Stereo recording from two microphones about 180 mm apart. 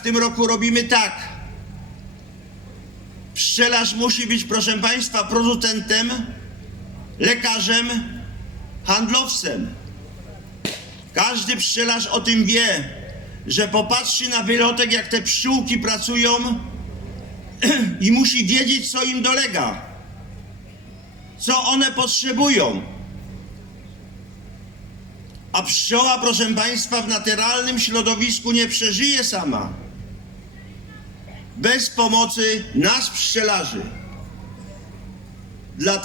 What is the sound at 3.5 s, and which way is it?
A man's voice, 55° right (ahead or behind).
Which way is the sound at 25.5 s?
50° right (ahead or behind).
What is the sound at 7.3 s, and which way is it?
A man's voice, 50° right (ahead or behind).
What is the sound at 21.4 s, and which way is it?
A man's voice, 50° right (ahead or behind).